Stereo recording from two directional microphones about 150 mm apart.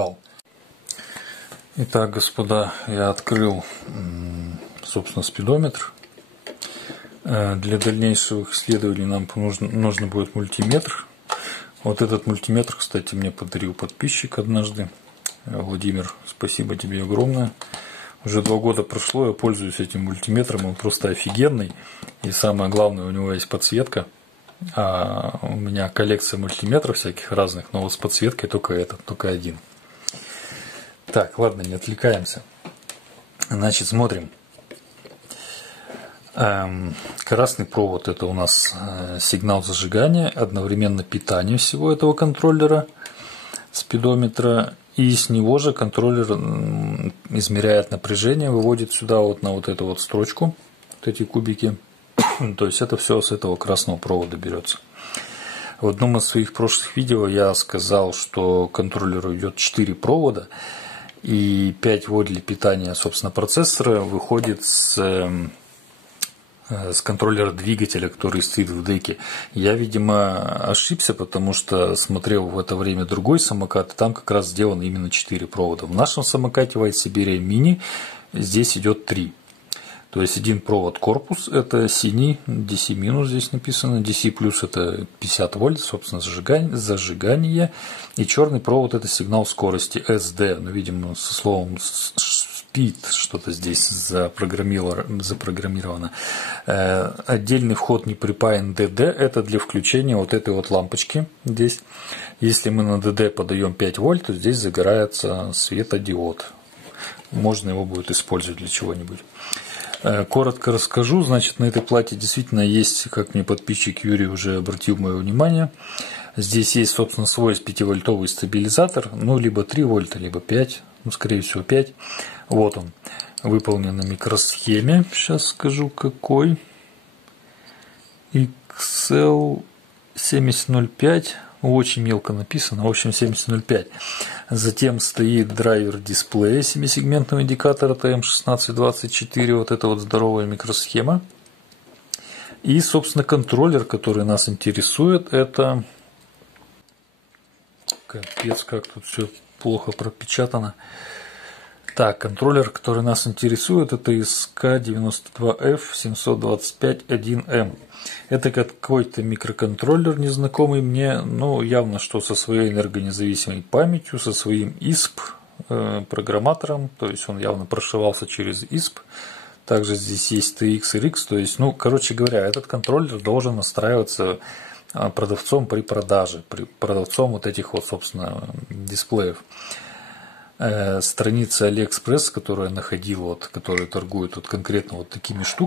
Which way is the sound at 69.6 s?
25° right (ahead or behind).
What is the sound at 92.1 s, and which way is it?
Beatboxing, 25° right (ahead or behind).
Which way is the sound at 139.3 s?
20° right (ahead or behind).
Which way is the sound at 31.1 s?
25° right (ahead or behind).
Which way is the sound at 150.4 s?
10° right (ahead or behind).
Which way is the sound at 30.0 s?
15° right (ahead or behind).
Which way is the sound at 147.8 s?
30° right (ahead or behind).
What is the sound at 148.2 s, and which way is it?
Speech, 15° right (ahead or behind).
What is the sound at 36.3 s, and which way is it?
Speech, 20° right (ahead or behind).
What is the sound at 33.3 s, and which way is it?
Speech, 20° right (ahead or behind).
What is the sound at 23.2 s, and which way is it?
Speech, 10° right (ahead or behind).